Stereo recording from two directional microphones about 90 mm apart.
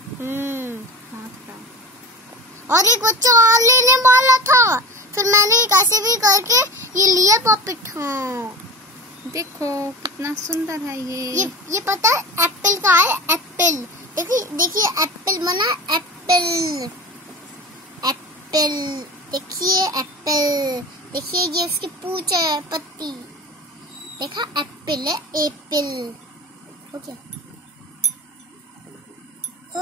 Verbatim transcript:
और एक बच्चा और लेने वाला था, फिर मैंने कैसे भी करके ये लिए पॉपिट। हाँ देखो कितना सुंदर है ये ये ये पता है एप्पल का है, एप्पल। देखिए देखिए एप्पल बना, एप्पल एप्पल देखिए एप्पल। देखिए ये उसकी पूंछ है, पत्ती देखा, एप्पल है, एप्पल। ओके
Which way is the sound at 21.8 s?
65° right (ahead or behind).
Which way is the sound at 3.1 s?
40° right (ahead or behind).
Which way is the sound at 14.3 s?
40° right (ahead or behind).